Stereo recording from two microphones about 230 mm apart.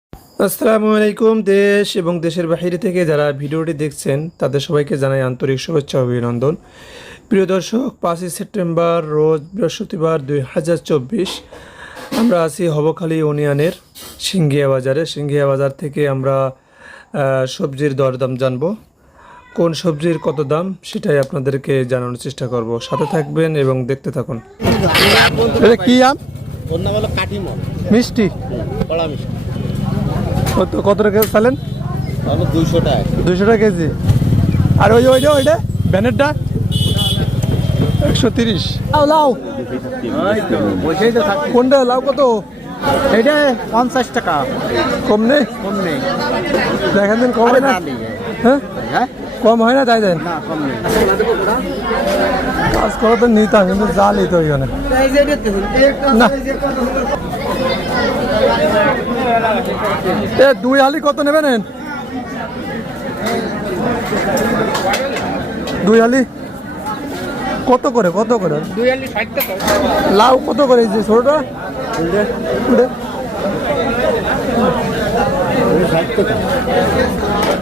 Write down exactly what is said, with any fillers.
আসসালামু আলাইকুম। দেশ এবং দেশের বাইরে থেকে যারা ভিডিওটি দেখছেন তাদের সবাইকে জানাই আন্তরিক শুভেচ্ছা ও অভিনন্দন। প্রিয় দর্শক, পাঁচই সেপ্টেম্বর রোজ বৃহস্পতিবার দুই হাজার চব্বিশ আমরা আছি হবখালী ইউনিয়নের সিংঘিয়া বাজারে। সিংঘিয়া বাজার থেকে আমরা সবজির দরদাম জানবো, কোন সবজির কত দাম সেটাই আপনাদেরকে জানানোর চেষ্টা করব। সাথে থাকবেন এবং দেখতে থাকুন। এটা কি আম? ওর নাম হলো কাটিমল মিষ্টি, কড়া মিষ্টি। কত কত টাকা চালেন? দুইশো টাকা দুইশো টাকা কেজি। আর ওই ওইটা ওইটা ভ্যানেরটা একশো তিরিশ। লাউ কোনটা? লাউ কত? এটা পঞ্চাশ টাকা। কম নেই? কম নেই। দেখেন দিন কম হয় না? হ্যাঁ কম হয় না? তাই দেন কাজ করা তো নিতাম, কিন্তু জালি তো ওইখানে না। এ দুই হালি কত নেবেন? দুই হালি কত করে? কত করে? লাউ কত করে? যে ছোটটা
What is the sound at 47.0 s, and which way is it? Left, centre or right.
Speech, centre.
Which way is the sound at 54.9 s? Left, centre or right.
Left.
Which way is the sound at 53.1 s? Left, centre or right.
Centre.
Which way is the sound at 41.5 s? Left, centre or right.
Centre.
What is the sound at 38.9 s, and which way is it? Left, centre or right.
A man's voice, centre.